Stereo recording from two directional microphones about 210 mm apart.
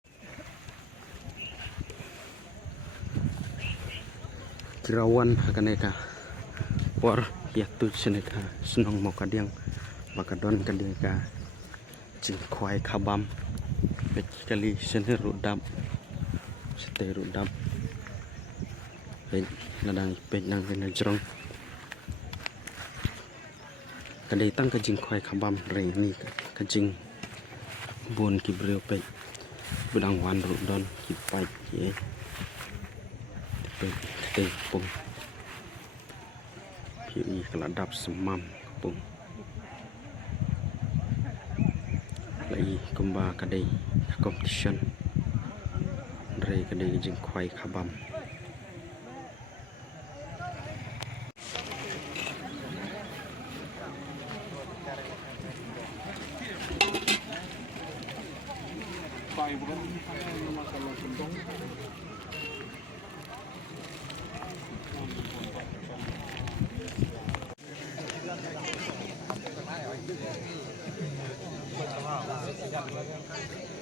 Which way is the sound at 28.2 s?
30° left (ahead or behind).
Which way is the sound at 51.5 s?
25° right (ahead or behind).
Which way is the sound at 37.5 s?
Centre (ahead or behind).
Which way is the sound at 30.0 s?
30° left (ahead or behind).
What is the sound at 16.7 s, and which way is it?
Speech, 25° left (ahead or behind).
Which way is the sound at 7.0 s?
5° left (ahead or behind).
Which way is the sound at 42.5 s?
Centre (ahead or behind).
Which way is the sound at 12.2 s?
15° left (ahead or behind).